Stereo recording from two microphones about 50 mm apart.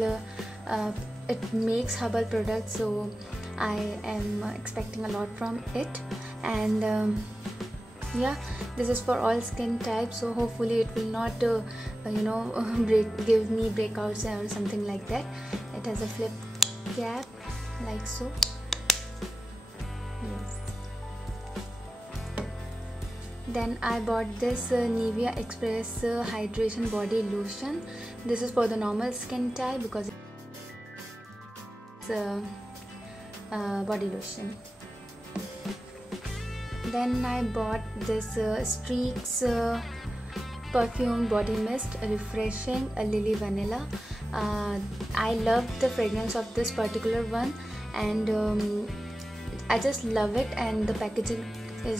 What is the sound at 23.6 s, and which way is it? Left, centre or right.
Speech, centre.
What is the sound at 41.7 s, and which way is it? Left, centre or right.
Speech, right.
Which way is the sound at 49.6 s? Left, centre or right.
Centre.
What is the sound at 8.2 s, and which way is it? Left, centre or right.
Speech, right.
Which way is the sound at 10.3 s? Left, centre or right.
Centre.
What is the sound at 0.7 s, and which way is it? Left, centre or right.
Speech, centre.